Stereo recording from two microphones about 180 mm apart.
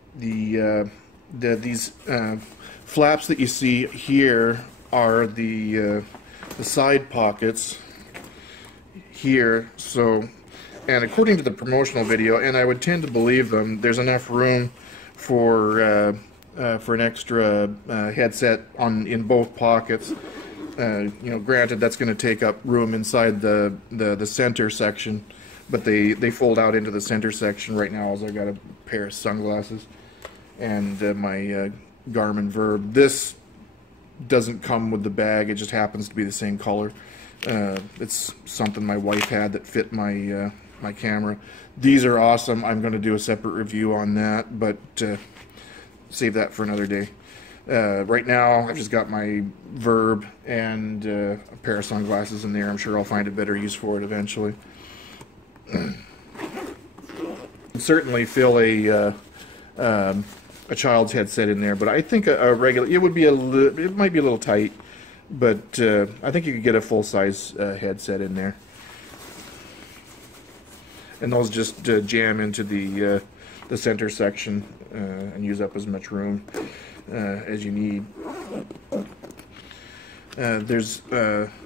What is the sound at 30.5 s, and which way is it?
Speech, 65° left (ahead or behind).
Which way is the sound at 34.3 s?
40° left (ahead or behind).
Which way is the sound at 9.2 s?
60° left (ahead or behind).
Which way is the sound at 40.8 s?
50° left (ahead or behind).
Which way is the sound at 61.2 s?
45° left (ahead or behind).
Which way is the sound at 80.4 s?
50° left (ahead or behind).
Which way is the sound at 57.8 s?
60° left (ahead or behind).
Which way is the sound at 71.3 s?
55° left (ahead or behind).